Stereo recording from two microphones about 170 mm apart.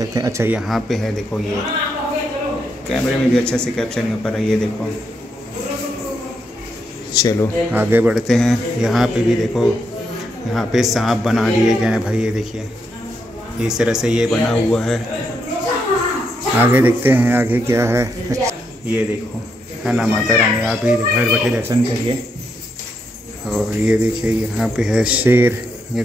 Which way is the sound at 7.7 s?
10° right (ahead or behind).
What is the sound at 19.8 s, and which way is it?
A child's voice, centre (ahead or behind).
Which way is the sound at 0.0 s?
20° right (ahead or behind).